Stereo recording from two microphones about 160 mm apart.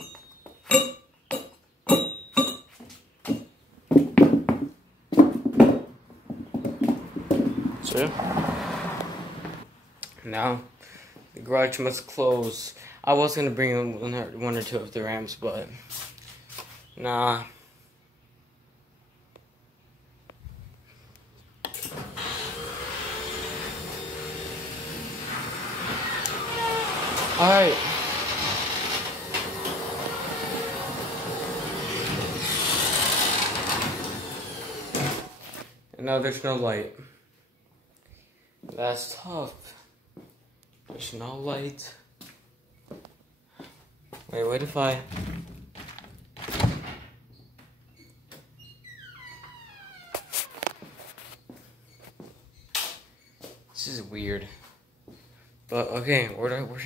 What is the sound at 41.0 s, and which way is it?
Speech, centre (ahead or behind).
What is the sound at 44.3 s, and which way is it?
Speech, 10° right (ahead or behind).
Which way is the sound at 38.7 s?
20° right (ahead or behind).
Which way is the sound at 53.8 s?
10° right (ahead or behind).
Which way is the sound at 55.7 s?
10° right (ahead or behind).